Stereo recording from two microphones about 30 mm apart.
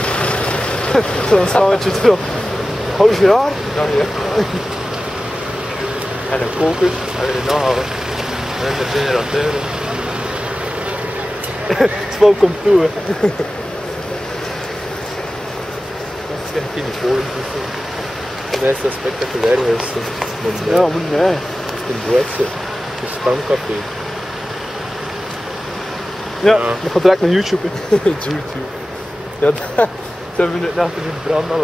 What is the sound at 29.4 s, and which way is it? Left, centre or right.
Speech, left.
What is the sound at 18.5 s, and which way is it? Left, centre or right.
Vehicle, centre.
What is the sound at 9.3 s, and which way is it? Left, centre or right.
Speech, centre.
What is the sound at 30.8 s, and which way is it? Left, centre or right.
Speech, centre.